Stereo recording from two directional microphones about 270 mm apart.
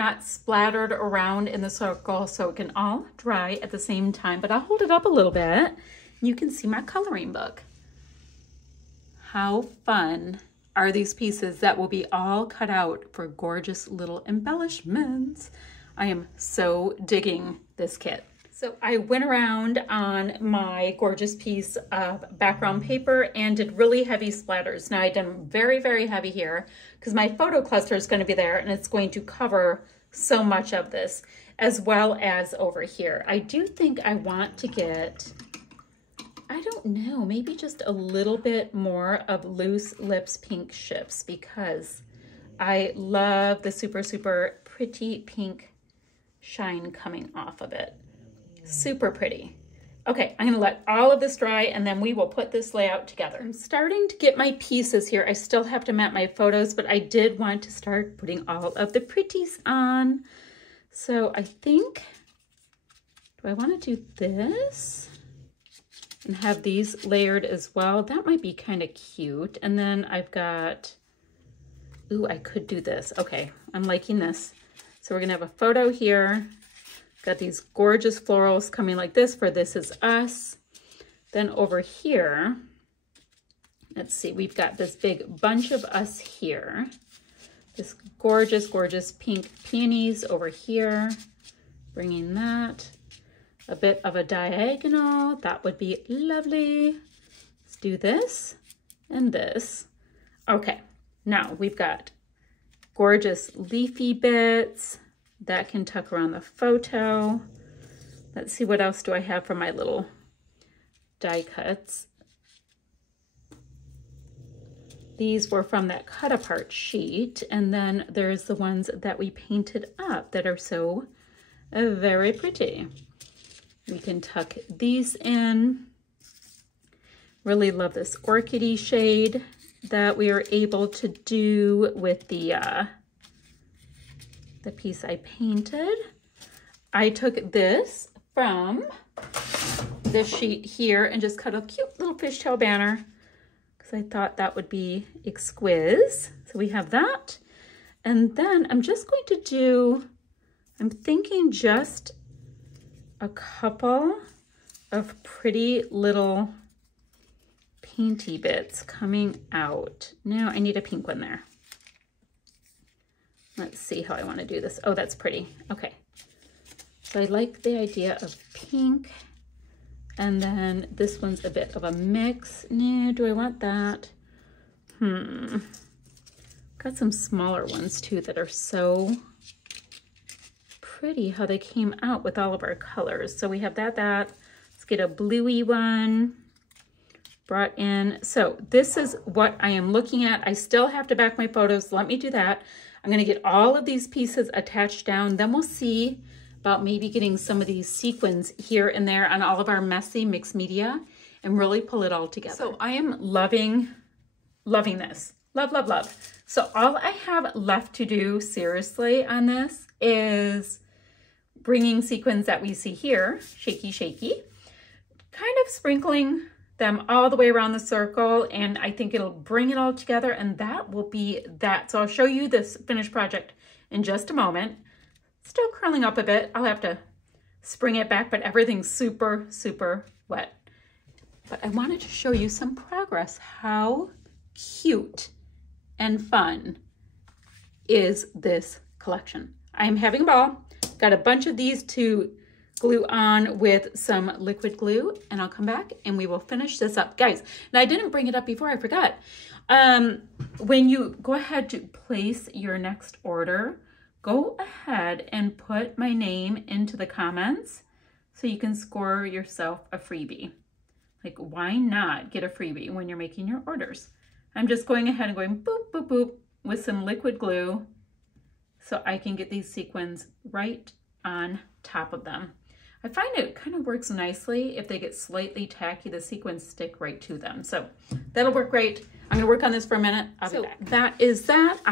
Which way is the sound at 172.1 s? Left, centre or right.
Left.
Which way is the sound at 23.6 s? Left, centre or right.
Centre.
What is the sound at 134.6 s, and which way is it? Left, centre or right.
Speech, centre.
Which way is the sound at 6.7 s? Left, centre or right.
Centre.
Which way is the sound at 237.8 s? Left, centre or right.
Centre.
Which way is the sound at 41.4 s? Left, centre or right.
Centre.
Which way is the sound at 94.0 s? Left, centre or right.
Centre.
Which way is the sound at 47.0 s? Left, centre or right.
Centre.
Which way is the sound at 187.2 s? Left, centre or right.
Centre.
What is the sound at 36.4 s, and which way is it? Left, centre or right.
Speech, centre.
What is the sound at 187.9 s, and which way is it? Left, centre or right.
Speech, centre.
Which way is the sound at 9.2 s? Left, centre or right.
Centre.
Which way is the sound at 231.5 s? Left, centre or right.
Centre.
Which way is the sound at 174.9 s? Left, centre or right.
Centre.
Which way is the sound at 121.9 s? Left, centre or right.
Centre.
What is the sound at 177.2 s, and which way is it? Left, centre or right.
A woman's voice, centre.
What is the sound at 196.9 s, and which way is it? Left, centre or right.
A woman's voice, left.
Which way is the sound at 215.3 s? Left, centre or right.
Centre.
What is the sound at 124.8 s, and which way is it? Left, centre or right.
Speech, left.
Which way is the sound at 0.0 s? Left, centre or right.
Centre.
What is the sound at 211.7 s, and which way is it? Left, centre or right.
A woman's voice, centre.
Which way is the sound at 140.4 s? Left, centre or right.
Centre.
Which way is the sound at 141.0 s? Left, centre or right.
Centre.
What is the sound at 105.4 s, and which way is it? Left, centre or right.
Speech, centre.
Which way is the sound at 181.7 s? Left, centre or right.
Centre.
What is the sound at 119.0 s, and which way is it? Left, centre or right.
Speech, centre.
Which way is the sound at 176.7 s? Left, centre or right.
Centre.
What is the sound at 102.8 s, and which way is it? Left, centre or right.
Speech, centre.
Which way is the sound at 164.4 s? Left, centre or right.
Centre.